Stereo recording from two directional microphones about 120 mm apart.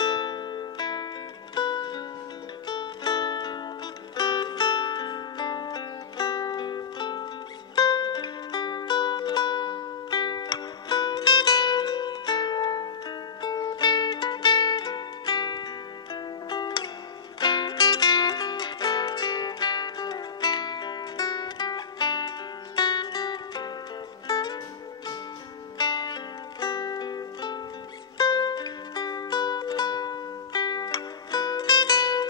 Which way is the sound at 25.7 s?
35° left (ahead or behind).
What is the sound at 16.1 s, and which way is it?
Music, 40° left (ahead or behind).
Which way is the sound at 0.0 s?
35° left (ahead or behind).